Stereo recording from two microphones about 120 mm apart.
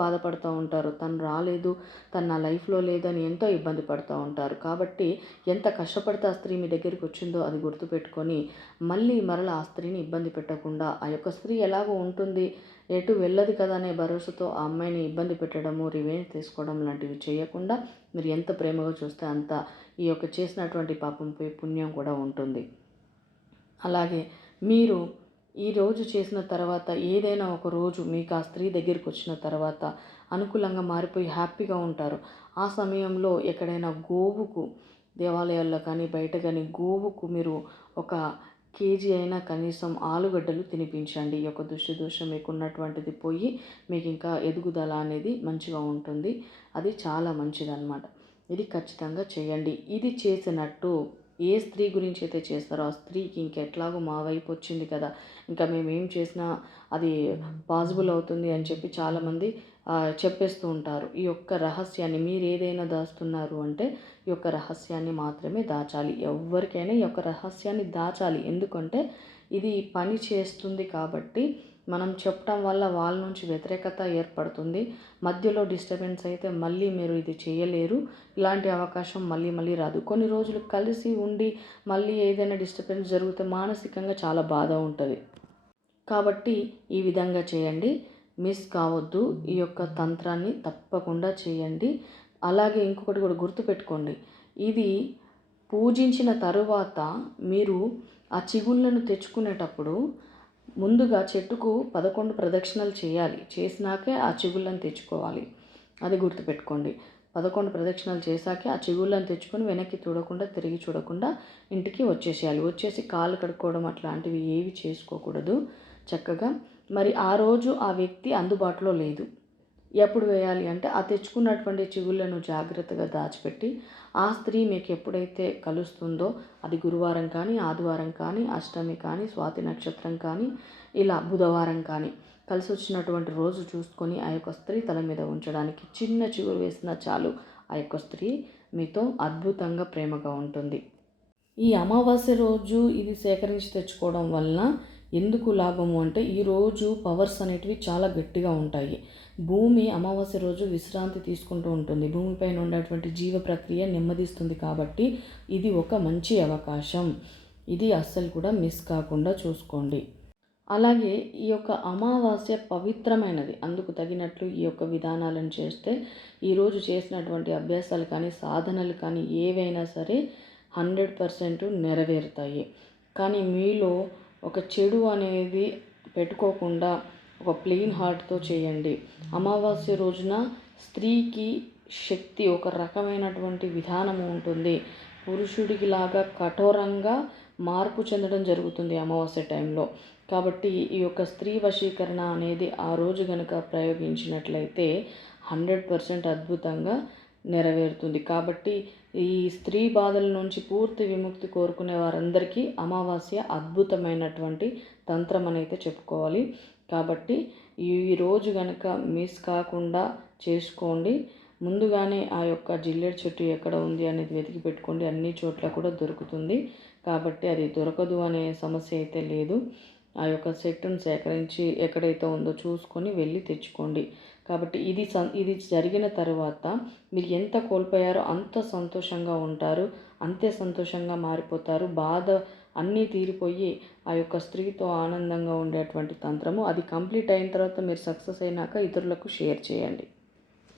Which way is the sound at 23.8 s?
35° left (ahead or behind).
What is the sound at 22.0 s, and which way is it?
Speech, 35° left (ahead or behind).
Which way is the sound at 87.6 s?
40° left (ahead or behind).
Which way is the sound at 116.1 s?
35° left (ahead or behind).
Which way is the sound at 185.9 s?
45° left (ahead or behind).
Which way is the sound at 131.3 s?
35° left (ahead or behind).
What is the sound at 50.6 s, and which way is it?
Speech, 20° left (ahead or behind).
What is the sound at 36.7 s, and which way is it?
Speech, 20° left (ahead or behind).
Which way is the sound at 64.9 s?
25° left (ahead or behind).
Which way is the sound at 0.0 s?
40° left (ahead or behind).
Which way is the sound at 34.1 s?
20° left (ahead or behind).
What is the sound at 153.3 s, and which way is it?
A woman's voice, 45° left (ahead or behind).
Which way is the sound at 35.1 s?
35° left (ahead or behind).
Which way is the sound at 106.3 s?
40° left (ahead or behind).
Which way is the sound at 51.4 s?
40° left (ahead or behind).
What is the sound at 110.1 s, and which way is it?
Speech, 35° left (ahead or behind).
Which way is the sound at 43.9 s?
40° left (ahead or behind).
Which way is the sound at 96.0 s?
40° left (ahead or behind).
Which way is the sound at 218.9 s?
50° left (ahead or behind).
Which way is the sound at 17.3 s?
35° left (ahead or behind).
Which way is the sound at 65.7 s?
40° left (ahead or behind).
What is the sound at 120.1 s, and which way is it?
Speech, 40° left (ahead or behind).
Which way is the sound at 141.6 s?
45° left (ahead or behind).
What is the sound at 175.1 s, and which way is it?
A woman's voice, 45° left (ahead or behind).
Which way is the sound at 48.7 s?
35° left (ahead or behind).